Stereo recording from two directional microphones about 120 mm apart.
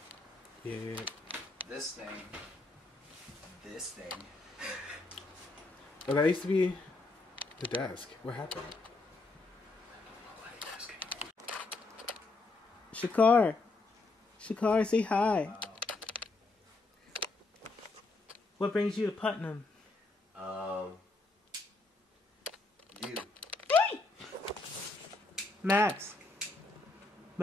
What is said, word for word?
Yeah. This thing. This thing. Oh, that used to be the desk. What happened? Shakar. Shakar, say hi. Wow. What brings you to Putnam? Um, you. Hey! Max.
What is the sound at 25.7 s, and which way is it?
Speech, 20° right (ahead or behind).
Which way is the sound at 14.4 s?
10° left (ahead or behind).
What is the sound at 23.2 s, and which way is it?
Typing, 15° left (ahead or behind).